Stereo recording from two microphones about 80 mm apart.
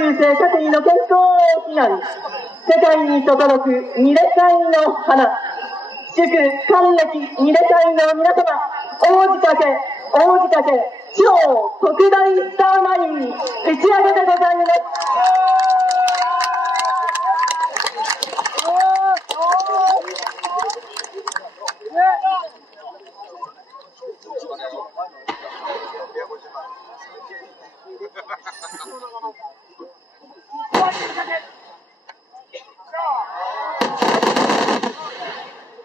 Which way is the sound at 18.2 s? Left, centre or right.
Centre.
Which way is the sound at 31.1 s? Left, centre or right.
Right.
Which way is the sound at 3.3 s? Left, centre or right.
Centre.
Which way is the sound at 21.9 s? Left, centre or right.
Right.